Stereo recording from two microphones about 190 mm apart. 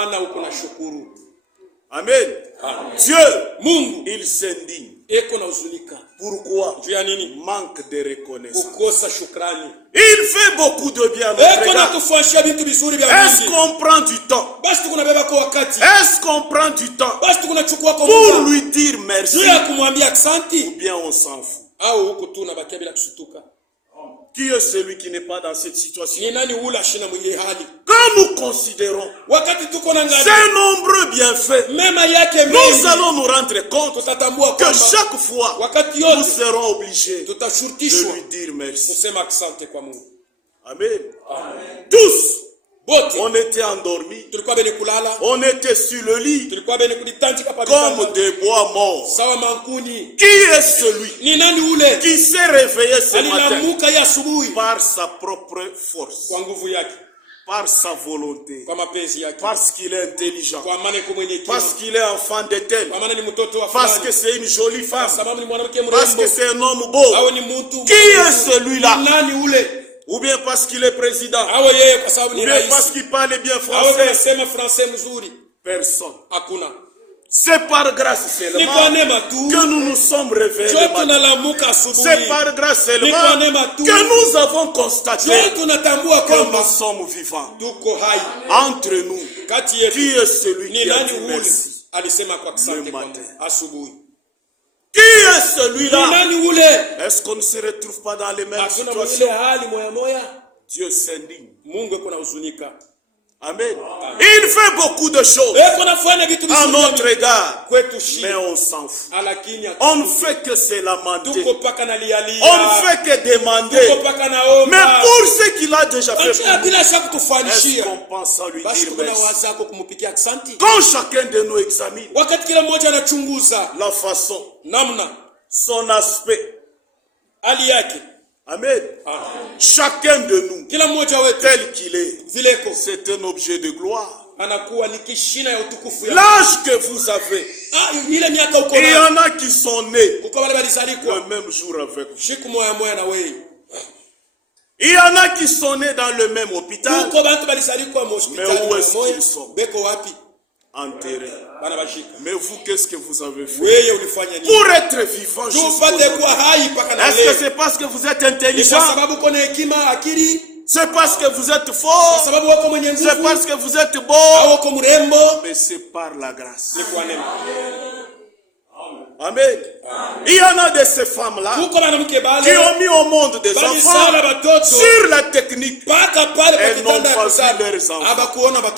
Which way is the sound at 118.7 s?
40° right (ahead or behind).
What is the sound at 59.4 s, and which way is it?
A man's voice, 10° left (ahead or behind).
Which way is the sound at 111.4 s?
35° right (ahead or behind).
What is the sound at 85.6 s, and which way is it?
Speech, 35° right (ahead or behind).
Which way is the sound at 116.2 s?
35° right (ahead or behind).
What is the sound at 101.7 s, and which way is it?
Speech, 35° right (ahead or behind).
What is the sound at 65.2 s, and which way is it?
A man's voice, 40° right (ahead or behind).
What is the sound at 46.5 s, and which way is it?
A man's voice, 35° right (ahead or behind).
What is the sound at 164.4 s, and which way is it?
A man's voice, 35° right (ahead or behind).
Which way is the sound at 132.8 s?
Centre (ahead or behind).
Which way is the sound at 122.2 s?
35° right (ahead or behind).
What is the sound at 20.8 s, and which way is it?
Speech, 5° left (ahead or behind).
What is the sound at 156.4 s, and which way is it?
A man's voice, 40° right (ahead or behind).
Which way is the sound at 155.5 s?
35° right (ahead or behind).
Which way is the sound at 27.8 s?
5° left (ahead or behind).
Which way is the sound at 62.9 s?
40° right (ahead or behind).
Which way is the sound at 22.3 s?
35° right (ahead or behind).